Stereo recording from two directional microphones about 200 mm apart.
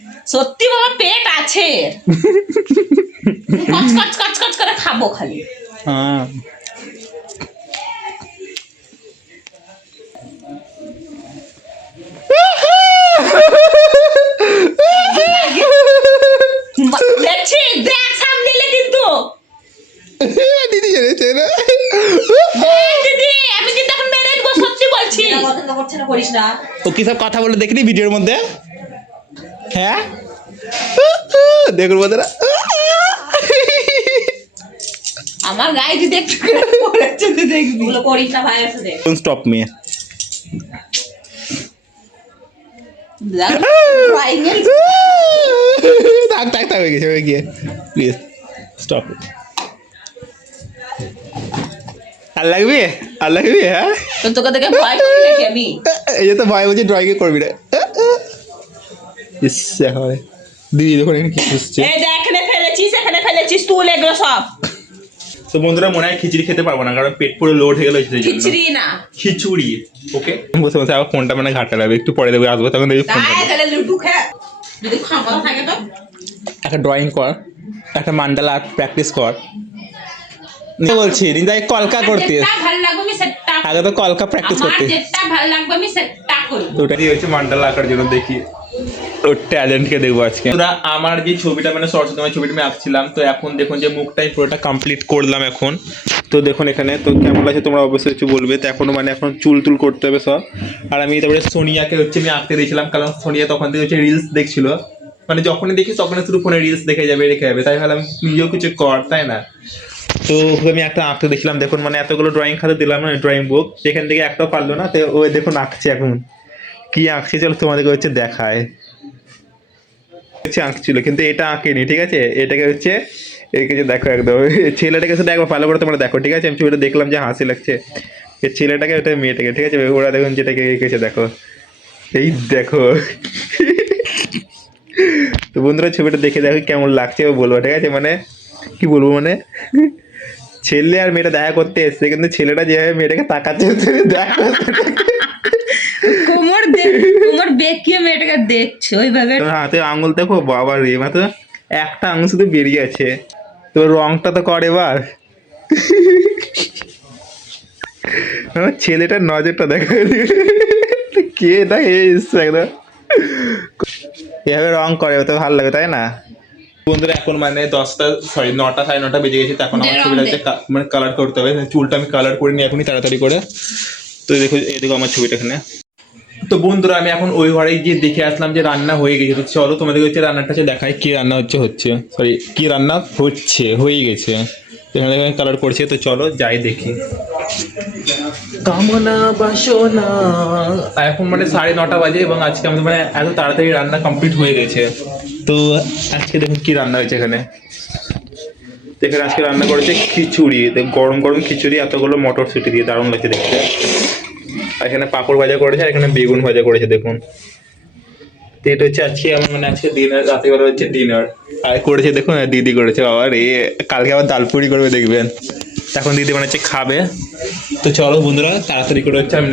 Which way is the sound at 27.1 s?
60° right (ahead or behind).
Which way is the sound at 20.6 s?
50° right (ahead or behind).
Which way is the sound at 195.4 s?
30° left (ahead or behind).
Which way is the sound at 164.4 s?
20° left (ahead or behind).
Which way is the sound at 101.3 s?
50° left (ahead or behind).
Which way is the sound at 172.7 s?
50° left (ahead or behind).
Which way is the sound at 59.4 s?
15° left (ahead or behind).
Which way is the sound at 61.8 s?
35° right (ahead or behind).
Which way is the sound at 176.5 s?
5° left (ahead or behind).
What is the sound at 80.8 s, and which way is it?
A man's voice, 15° right (ahead or behind).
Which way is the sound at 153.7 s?
10° left (ahead or behind).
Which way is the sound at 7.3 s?
25° right (ahead or behind).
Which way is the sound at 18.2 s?
10° left (ahead or behind).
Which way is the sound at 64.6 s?
15° left (ahead or behind).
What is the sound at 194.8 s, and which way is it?
Speech, 60° left (ahead or behind).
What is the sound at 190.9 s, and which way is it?
A man's voice, 5° left (ahead or behind).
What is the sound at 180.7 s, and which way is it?
Speech, 45° left (ahead or behind).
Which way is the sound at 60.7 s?
30° left (ahead or behind).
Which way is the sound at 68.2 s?
50° right (ahead or behind).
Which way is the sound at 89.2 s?
5° left (ahead or behind).